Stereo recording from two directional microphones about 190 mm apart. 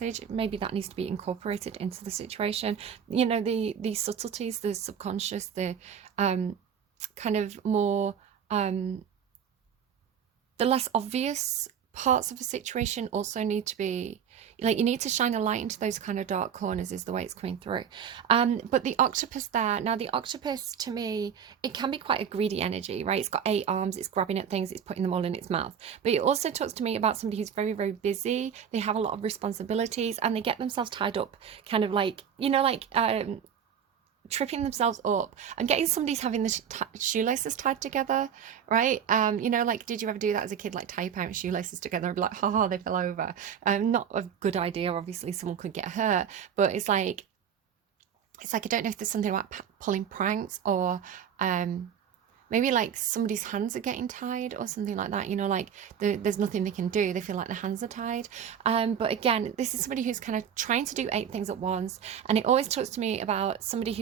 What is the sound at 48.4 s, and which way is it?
A woman's voice, 45° right (ahead or behind).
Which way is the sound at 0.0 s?
35° right (ahead or behind).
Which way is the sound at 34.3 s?
35° right (ahead or behind).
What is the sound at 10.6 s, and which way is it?
Speech, 30° right (ahead or behind).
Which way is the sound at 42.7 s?
45° right (ahead or behind).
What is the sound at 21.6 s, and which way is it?
A woman's voice, 20° right (ahead or behind).